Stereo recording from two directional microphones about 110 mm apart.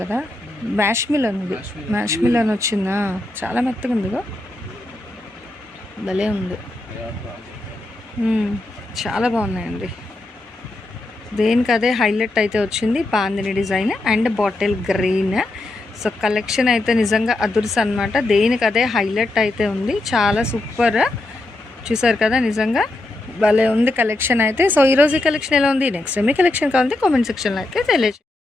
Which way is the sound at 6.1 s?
10° right (ahead or behind).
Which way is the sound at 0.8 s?
25° right (ahead or behind).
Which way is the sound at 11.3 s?
5° right (ahead or behind).